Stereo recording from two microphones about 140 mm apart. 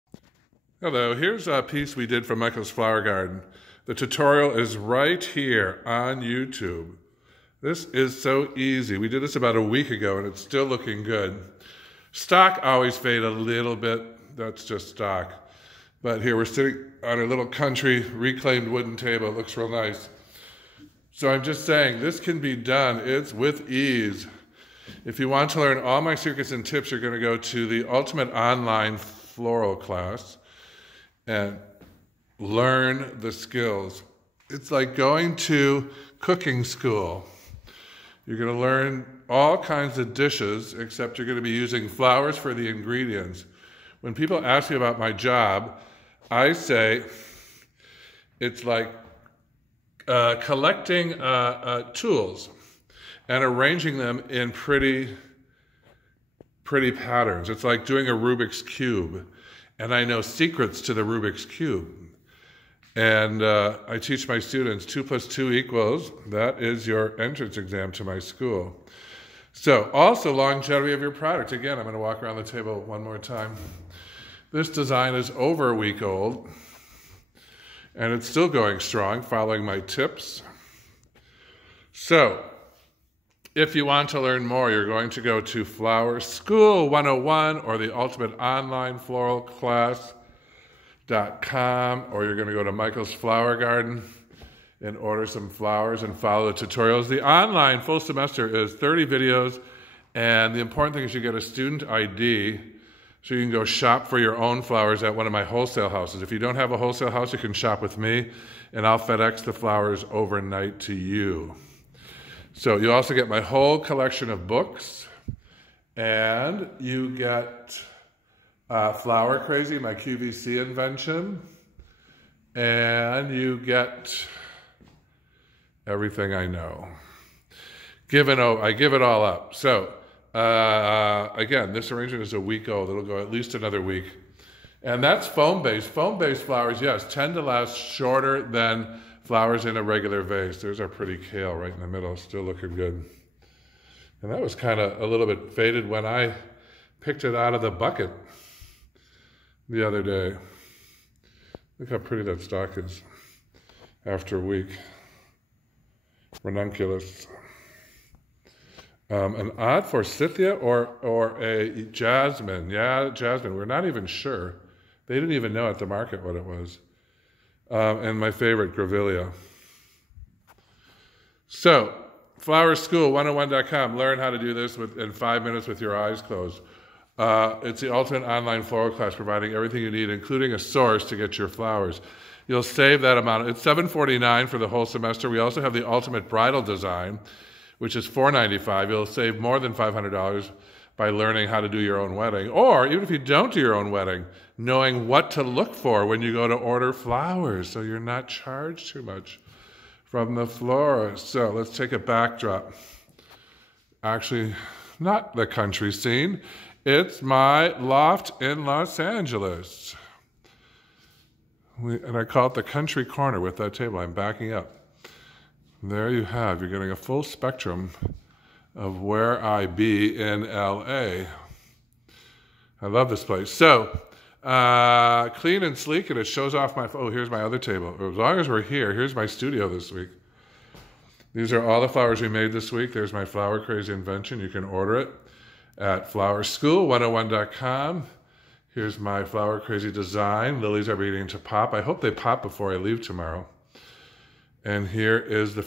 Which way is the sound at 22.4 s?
5° right (ahead or behind).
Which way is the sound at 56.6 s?
5° right (ahead or behind).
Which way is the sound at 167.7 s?
5° right (ahead or behind).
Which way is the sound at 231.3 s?
Centre (ahead or behind).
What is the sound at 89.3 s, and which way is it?
Speech, 5° right (ahead or behind).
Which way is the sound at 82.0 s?
Centre (ahead or behind).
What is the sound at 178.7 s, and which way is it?
A man's voice, 5° right (ahead or behind).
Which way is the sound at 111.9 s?
10° right (ahead or behind).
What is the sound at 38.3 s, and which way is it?
A man's voice, 5° right (ahead or behind).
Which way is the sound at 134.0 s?
5° right (ahead or behind).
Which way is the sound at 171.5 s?
5° right (ahead or behind).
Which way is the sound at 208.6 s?
15° left (ahead or behind).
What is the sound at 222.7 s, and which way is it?
Speech, centre (ahead or behind).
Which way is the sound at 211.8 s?
Centre (ahead or behind).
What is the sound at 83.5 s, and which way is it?
Speech, centre (ahead or behind).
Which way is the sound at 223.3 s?
Centre (ahead or behind).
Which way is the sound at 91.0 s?
5° right (ahead or behind).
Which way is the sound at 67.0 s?
5° right (ahead or behind).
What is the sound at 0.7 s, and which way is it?
A man's voice, centre (ahead or behind).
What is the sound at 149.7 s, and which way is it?
A man's voice, 5° right (ahead or behind).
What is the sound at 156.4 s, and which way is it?
A man's voice, 5° right (ahead or behind).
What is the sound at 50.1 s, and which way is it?
Speech, 5° right (ahead or behind).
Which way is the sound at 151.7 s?
5° right (ahead or behind).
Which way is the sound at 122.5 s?
15° right (ahead or behind).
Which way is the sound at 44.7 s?
5° right (ahead or behind).